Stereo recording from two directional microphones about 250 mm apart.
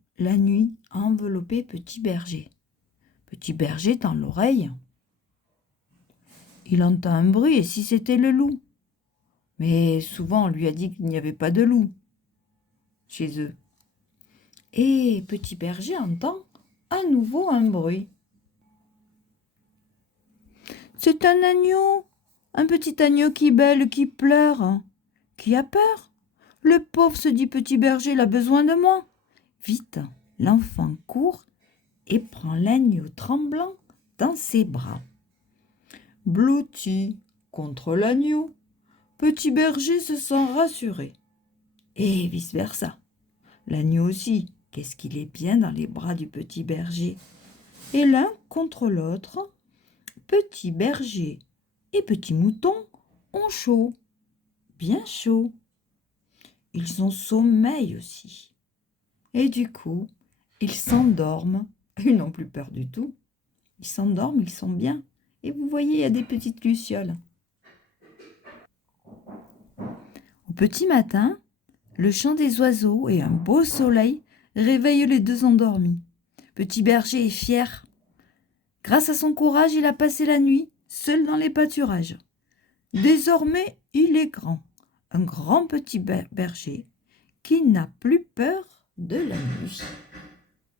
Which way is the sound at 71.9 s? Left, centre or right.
Left.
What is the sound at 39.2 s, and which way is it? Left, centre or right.
Speech, left.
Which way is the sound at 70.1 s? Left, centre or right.
Left.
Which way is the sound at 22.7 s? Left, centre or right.
Left.